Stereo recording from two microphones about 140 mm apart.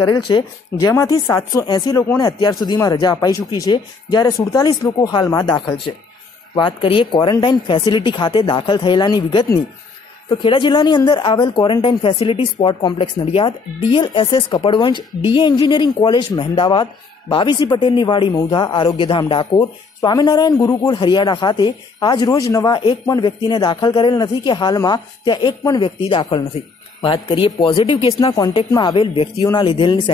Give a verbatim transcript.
કરેલ છે, જેમાંથી સાતસો એંસી લોકોને અત્યાર સુધીમાં રજા અપાઈ ચૂકી છે, જ્યારે સુડતાલીસ લોકો હાલમાં દાખલ છે. વાત કરીએ ક્વોરન્ટાઇન ફેસિલિટી ખાતે દાખલ થયેલાની વિગતની, તો ખેડા જિલ્લાની અંદર આવેલ quarantine facility sport complex Nadiad, DLSS Kapadvanj, DA engineering college Mehmedabad, Bavisi પટેલની વાડી મૌધા, આરોગ્યધામ ડાકોર, સ્વામિનારાયણ ગુરુકુળ હરિયાણા ખાતે આજ રોજ નવા એક પણ વ્યક્તિને દાખલ કરેલ નથી કે હાલમાં ત્યાં એક પણ વ્યક્તિ દાખલ નથી. વાત કરીએ પોઝિટિવ કેસના કોન્ટેક્ટમાં આવેલ વ્યક્તિઓના લીધેલ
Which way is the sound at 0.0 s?
30° left (ahead or behind).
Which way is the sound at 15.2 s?
35° left (ahead or behind).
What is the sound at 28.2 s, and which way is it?
Speech, 25° left (ahead or behind).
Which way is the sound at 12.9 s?
45° left (ahead or behind).